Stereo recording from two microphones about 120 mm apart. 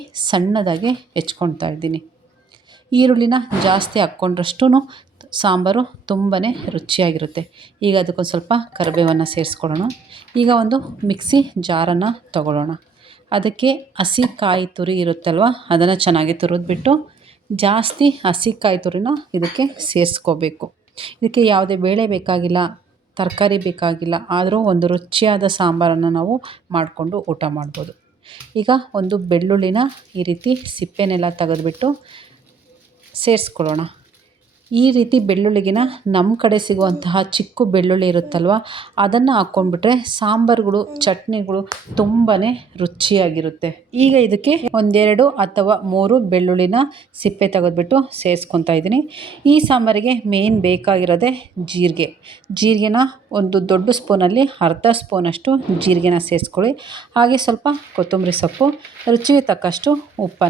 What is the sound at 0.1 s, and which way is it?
A woman's voice, 40° right (ahead or behind).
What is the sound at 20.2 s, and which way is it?
Speech, 50° right (ahead or behind).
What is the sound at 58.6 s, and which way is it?
Speech, 35° right (ahead or behind).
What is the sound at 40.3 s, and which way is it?
Speech, 40° right (ahead or behind).